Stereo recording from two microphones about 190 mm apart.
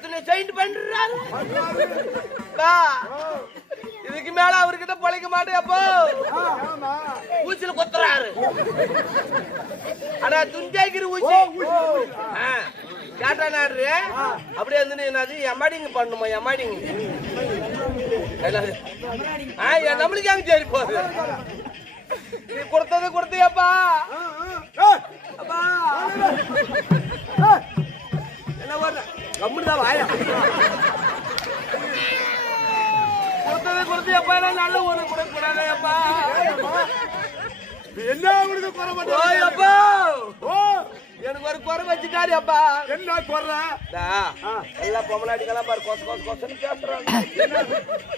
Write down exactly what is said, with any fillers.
Saint பண்றாரு இதுக்கு மேல அவர்கிட்ட பொழைக்க மாட்டேன் அப்போ ஊசில கொத்துறாரு ஆனா துஞ்சாய்க்கிற ஊசி கேட்டா நாடு அப்படியே வந்து என்னது எம்மாடிங்க பண்ணுமா எம்மாடிங்க நம்மளுக்கு அங்க சரி போகுது நீ கொடுத்தது கொடுத்தியாப்பா அப்பா என்ன வர்ற கம்முதான் வாயா கொடுத்தது கொடுத்தியாப்பா நல்ல ஒரு கொடுக்க கூடாதேப்பா என்ன அவனுக்கு குறை மாட்டேன் அப்பா எனக்கு ஒரு குறை வச்சுட்டாரு அப்பா என்ன குறை எல்லா பொம்மலாடிக்கெல்லாம் பாரு கொசு கொசு கொசுன்னு கேட்டுறாங்க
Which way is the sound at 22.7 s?
5° left (ahead or behind).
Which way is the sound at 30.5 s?
50° right (ahead or behind).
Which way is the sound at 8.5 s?
50° right (ahead or behind).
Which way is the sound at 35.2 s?
10° left (ahead or behind).